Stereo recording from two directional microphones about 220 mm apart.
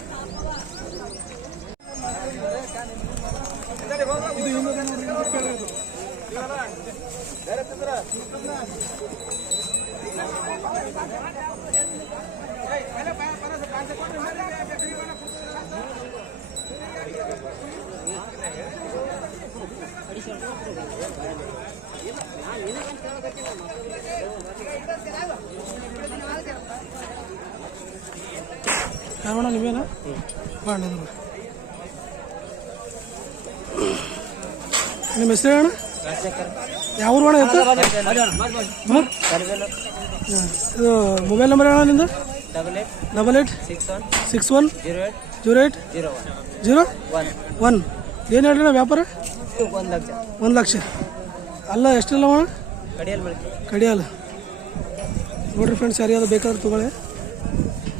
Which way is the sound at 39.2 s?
25° right (ahead or behind).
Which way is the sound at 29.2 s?
5° left (ahead or behind).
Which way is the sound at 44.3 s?
5° left (ahead or behind).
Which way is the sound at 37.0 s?
5° left (ahead or behind).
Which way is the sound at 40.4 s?
10° left (ahead or behind).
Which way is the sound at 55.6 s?
5° left (ahead or behind).